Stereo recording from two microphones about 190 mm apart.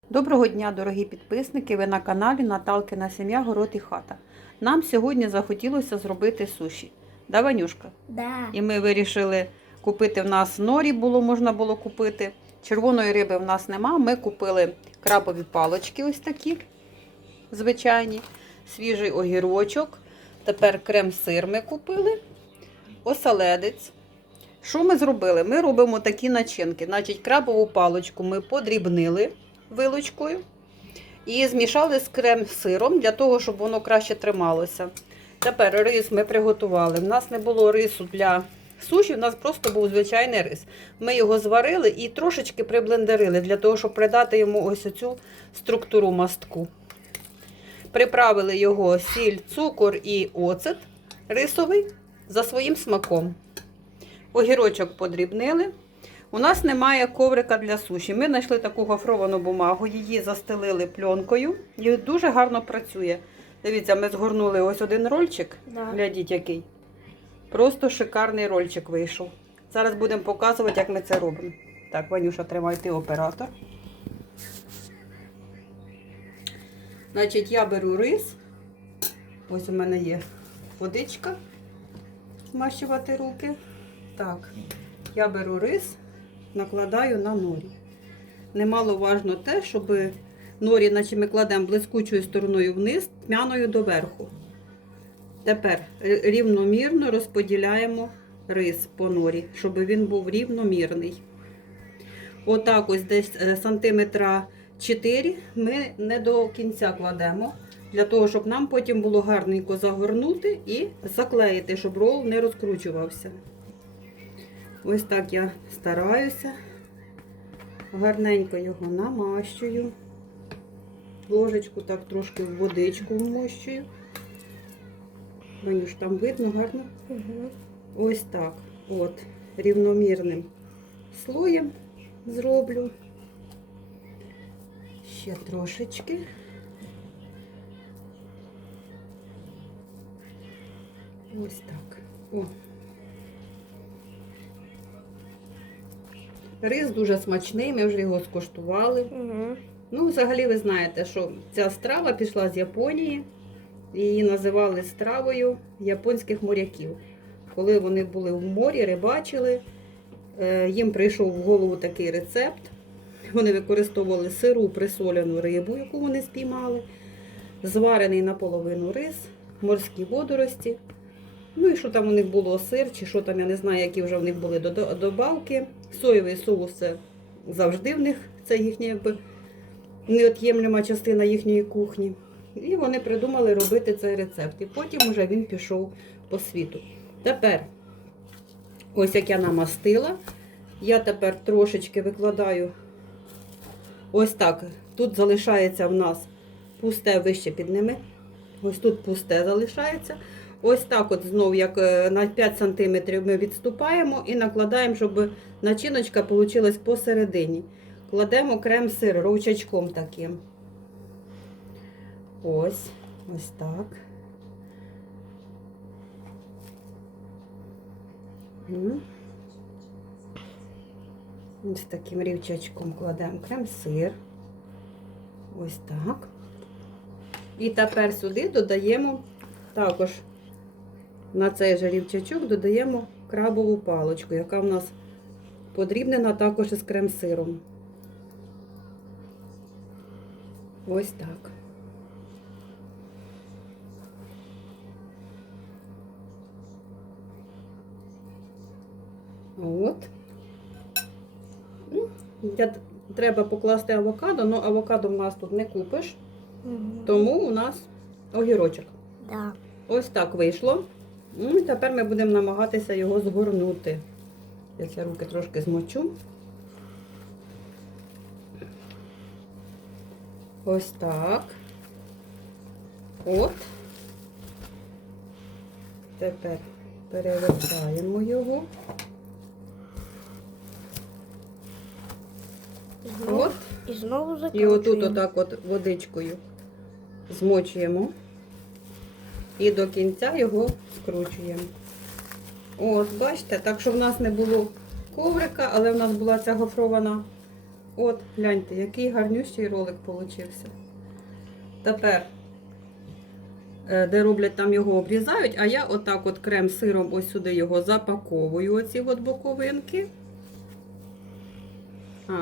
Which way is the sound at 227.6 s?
70° left (ahead or behind).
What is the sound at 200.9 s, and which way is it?
Speech, 60° left (ahead or behind).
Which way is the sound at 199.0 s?
50° left (ahead or behind).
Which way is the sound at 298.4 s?
70° left (ahead or behind).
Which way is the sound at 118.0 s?
65° left (ahead or behind).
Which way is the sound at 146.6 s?
65° left (ahead or behind).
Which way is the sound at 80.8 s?
75° left (ahead or behind).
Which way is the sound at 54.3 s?
5° right (ahead or behind).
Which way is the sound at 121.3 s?
75° left (ahead or behind).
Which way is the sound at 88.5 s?
60° left (ahead or behind).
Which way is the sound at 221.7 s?
65° left (ahead or behind).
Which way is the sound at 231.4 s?
60° left (ahead or behind).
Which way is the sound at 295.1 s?
55° left (ahead or behind).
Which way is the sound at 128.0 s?
60° left (ahead or behind).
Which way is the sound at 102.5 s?
60° left (ahead or behind).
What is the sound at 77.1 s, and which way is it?
Speech, 70° left (ahead or behind).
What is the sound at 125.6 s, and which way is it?
Speech, 50° left (ahead or behind).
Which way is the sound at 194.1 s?
55° left (ahead or behind).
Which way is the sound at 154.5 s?
65° left (ahead or behind).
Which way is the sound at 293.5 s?
55° left (ahead or behind).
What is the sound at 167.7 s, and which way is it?
Speech, 65° left (ahead or behind).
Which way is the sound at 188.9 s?
60° left (ahead or behind).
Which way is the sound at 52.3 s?
Centre (ahead or behind).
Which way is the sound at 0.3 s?
Centre (ahead or behind).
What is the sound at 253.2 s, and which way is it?
Speech, 65° left (ahead or behind).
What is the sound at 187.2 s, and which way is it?
Speech, 55° left (ahead or behind).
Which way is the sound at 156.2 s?
65° left (ahead or behind).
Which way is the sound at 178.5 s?
60° left (ahead or behind).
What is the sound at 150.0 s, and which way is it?
Speech, 65° left (ahead or behind).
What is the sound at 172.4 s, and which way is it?
Speech, 65° left (ahead or behind).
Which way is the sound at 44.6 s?
Centre (ahead or behind).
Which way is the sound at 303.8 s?
65° left (ahead or behind).